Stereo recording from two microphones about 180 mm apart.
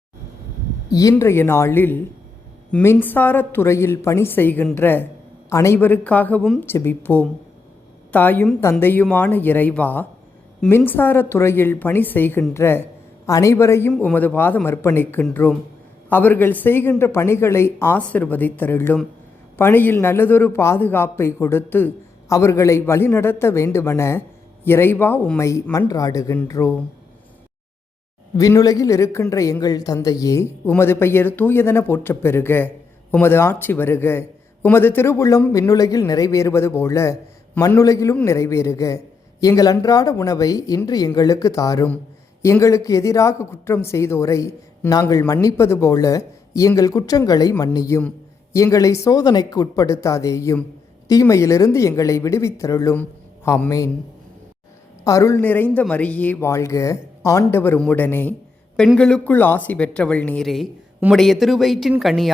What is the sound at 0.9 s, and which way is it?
Speech, 20° left (ahead or behind).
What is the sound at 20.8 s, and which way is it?
Speech, 10° left (ahead or behind).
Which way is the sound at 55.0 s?
15° left (ahead or behind).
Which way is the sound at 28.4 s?
20° left (ahead or behind).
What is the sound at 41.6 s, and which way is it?
Speech, 20° left (ahead or behind).